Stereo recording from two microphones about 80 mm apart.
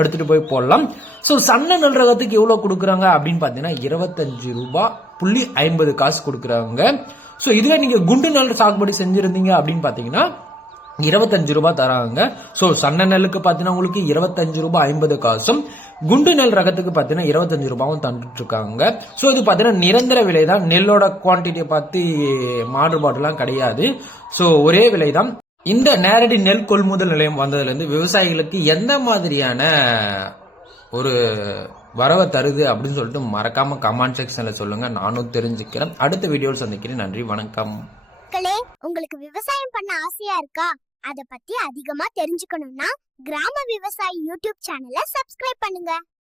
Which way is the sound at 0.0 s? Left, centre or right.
Left.